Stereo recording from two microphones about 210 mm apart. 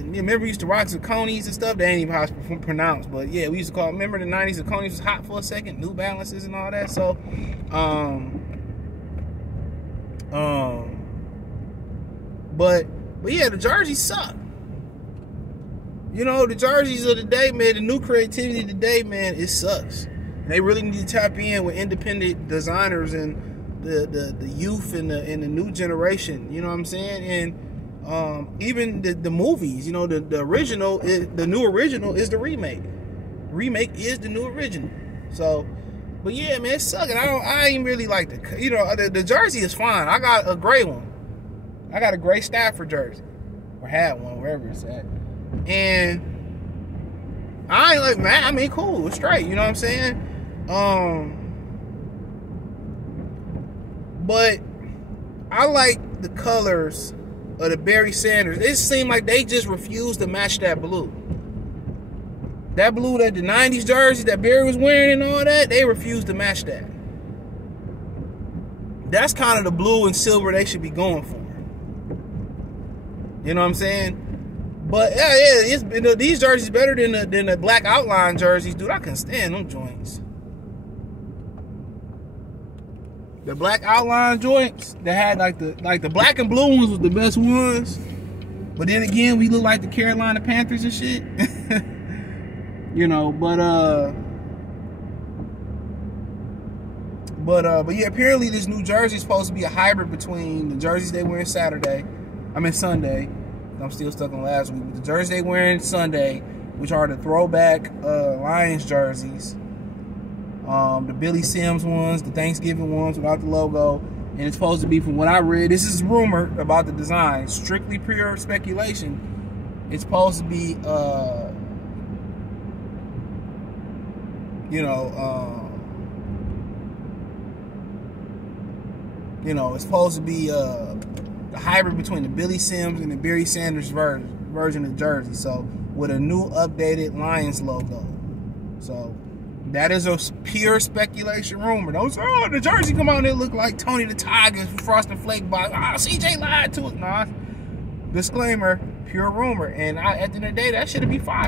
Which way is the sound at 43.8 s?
Centre (ahead or behind).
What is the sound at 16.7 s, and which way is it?
Speech, centre (ahead or behind).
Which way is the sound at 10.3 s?
Centre (ahead or behind).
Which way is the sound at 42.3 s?
Centre (ahead or behind).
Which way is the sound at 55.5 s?
Centre (ahead or behind).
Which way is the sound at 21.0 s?
Centre (ahead or behind).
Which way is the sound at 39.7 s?
Centre (ahead or behind).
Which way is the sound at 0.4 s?
Centre (ahead or behind).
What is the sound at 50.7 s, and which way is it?
Speech, centre (ahead or behind).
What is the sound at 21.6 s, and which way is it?
Speech, centre (ahead or behind).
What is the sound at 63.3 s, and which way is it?
Speech, centre (ahead or behind).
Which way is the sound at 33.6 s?
Centre (ahead or behind).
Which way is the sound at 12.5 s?
Centre (ahead or behind).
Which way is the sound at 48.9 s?
Centre (ahead or behind).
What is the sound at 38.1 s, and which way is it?
Speech, centre (ahead or behind).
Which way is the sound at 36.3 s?
Centre (ahead or behind).